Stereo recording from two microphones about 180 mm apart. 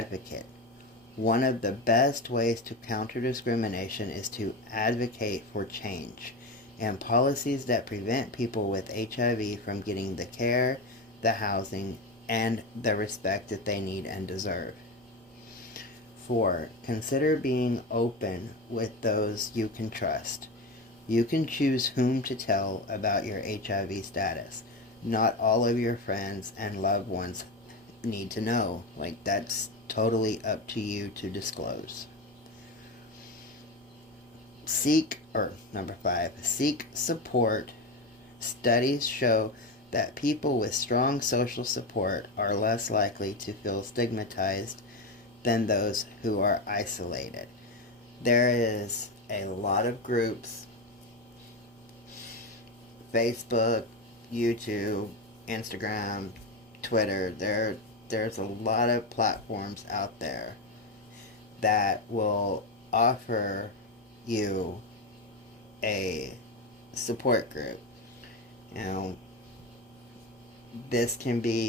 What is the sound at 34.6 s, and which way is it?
Speech, 50° left (ahead or behind).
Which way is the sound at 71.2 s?
55° left (ahead or behind).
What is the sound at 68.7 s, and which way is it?
Speech, 45° left (ahead or behind).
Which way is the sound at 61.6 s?
45° left (ahead or behind).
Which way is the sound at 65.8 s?
50° left (ahead or behind).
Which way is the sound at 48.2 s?
50° left (ahead or behind).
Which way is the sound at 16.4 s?
50° left (ahead or behind).